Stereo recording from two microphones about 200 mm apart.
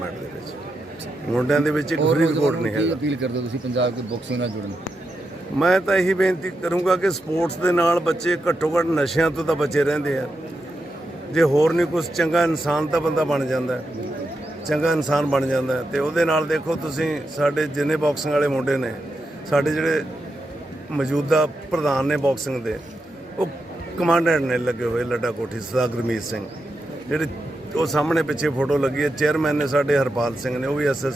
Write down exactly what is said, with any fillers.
ਦੇ ਵਿੱਚ ਮੁੰਡਿਆਂ ਦੇ ਵਿੱਚ ਇੱਕ ਫਰੀਦਕੋਟ ਨਹੀਂ ਹੈ। ਅਪੀਲ ਕਰਦੇ ਤੁਸੀਂ ਪੰਜਾਬ ਦੇ ਬਾਕਸਿੰਗ ਨਾਲ ਜੁੜਨ? ਮੈਂ ਤਾਂ ਇਹੀ ਬੇਨਤੀ ਕਰੂੰਗਾ ਕਿ ਸਪੋਰਟਸ ਦੇ ਨਾਲ ਬੱਚੇ ਘੱਟੋ ਘੱਟ ਨਸ਼ਿਆਂ ਤੋਂ ਤਾਂ ਬਚੇ ਰਹਿੰਦੇ ਆ। ਜੇ ਹੋਰ ਨਹੀਂ ਕੁਛ ਚੰਗਾ ਇਨਸਾਨ ਤਾਂ ਬੰਦਾ ਬਣ ਜਾਂਦਾ, ਚੰਗਾ ਇਨਸਾਨ ਬਣ ਜਾਂਦਾ। ਅਤੇ ਉਹਦੇ ਨਾਲ ਦੇਖੋ ਤੁਸੀਂ ਸਾਡੇ ਜਿੰਨੇ ਬਾਕਸਿੰਗ ਵਾਲੇ ਮੁੰਡੇ ਨੇ, ਸਾਡੇ ਜਿਹੜੇ ਮੌਜੂਦਾ ਪ੍ਰਧਾਨ ਨੇ ਬਾਕਸਿੰਗ ਦੇ, ਉਹ ਕਮਾਂਡੈਂਟ ਨੇ ਲੱਗੇ ਹੋਏ ਲੱਡਾ ਕੋਠੀ ਸਰਦਾਰ ਗੁਰਮੀਤ ਸਿੰਘ, ਜਿਹੜੇ ਉਹ ਸਾਹਮਣੇ ਪਿੱਛੇ ਫੋਟੋ ਲੱਗੀ ਹੈ। ਚੇਅਰਮੈਨ ਨੇ ਸਾਡੇ ਹਰਪਾਲ ਸਿੰਘ ਨੇ, ਉਹ ਵੀ ਐਸ ਐਸ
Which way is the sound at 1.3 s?
Centre (ahead or behind).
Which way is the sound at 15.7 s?
Centre (ahead or behind).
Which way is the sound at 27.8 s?
Centre (ahead or behind).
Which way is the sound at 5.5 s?
Centre (ahead or behind).